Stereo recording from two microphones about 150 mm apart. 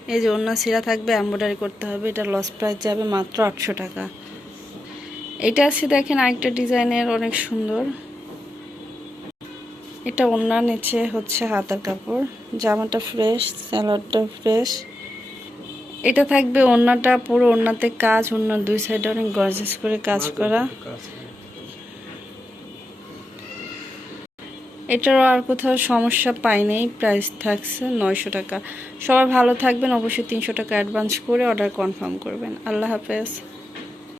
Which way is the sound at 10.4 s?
10° right (ahead or behind).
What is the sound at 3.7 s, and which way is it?
A woman's voice, 15° right (ahead or behind).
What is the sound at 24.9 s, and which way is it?
A woman's voice, 10° right (ahead or behind).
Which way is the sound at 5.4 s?
5° right (ahead or behind).